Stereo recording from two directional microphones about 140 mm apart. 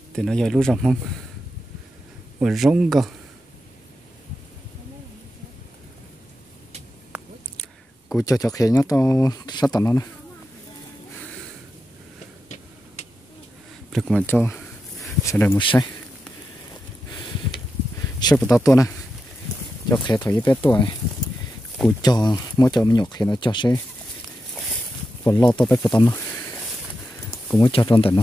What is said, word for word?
thì nó giờ lú rồng không và rong cơ cú cho cho khé nhá to sát tận nó nè được mà cho sẽ được một sai sẽ bắt đầu to nè cho khé thổi bé tuổi cú cho mỗi cho mình nhọc khé nó cho sẽ còn lo to bé bắt đầu nó cũng mới cho tròn tận nó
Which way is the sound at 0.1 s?
5° left (ahead or behind).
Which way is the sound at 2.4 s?
5° right (ahead or behind).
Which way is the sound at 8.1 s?
25° left (ahead or behind).